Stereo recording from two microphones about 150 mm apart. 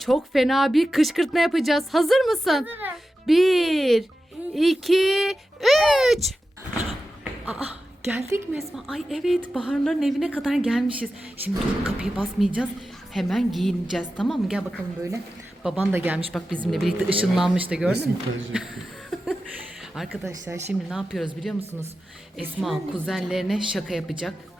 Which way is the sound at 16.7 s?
Centre (ahead or behind).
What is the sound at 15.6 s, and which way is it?
Speech, 10° right (ahead or behind).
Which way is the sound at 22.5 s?
Centre (ahead or behind).